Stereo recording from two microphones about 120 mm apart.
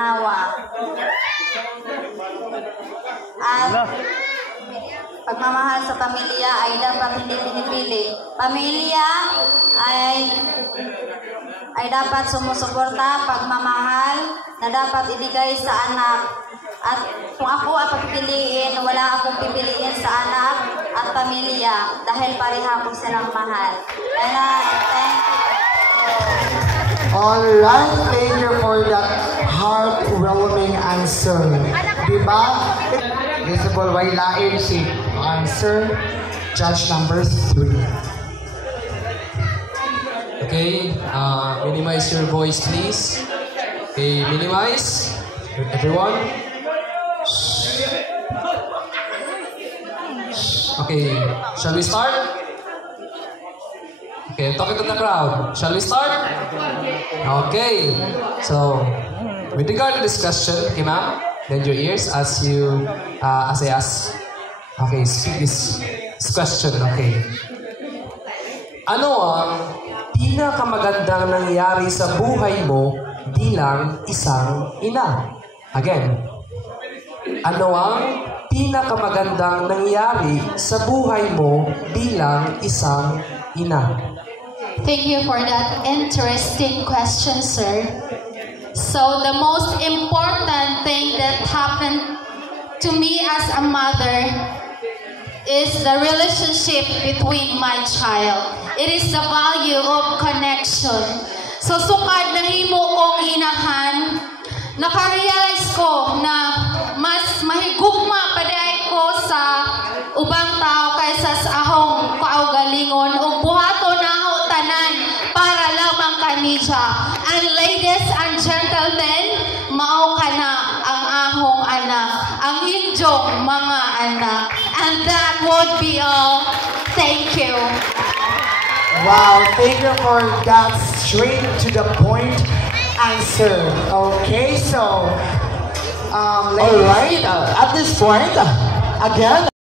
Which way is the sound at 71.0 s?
Centre (ahead or behind).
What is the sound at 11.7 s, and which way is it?
Speech, 20° right (ahead or behind).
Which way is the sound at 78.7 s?
5° left (ahead or behind).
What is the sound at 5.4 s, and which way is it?
Speech, 25° right (ahead or behind).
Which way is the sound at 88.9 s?
Centre (ahead or behind).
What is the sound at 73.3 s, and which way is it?
A man's voice, centre (ahead or behind).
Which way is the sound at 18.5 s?
20° right (ahead or behind).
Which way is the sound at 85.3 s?
5° left (ahead or behind).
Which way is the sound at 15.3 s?
20° right (ahead or behind).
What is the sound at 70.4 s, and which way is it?
A man's voice, 25° left (ahead or behind).